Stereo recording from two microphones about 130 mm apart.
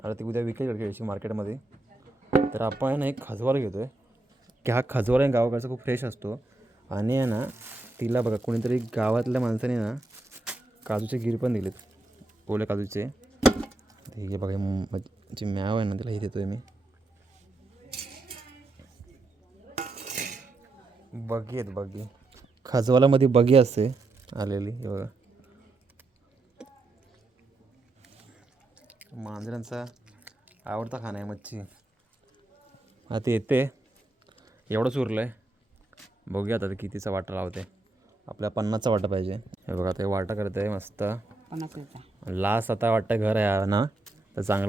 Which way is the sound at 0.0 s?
20° right (ahead or behind).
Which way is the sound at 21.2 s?
20° right (ahead or behind).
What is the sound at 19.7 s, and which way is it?
Cutlery, 60° right (ahead or behind).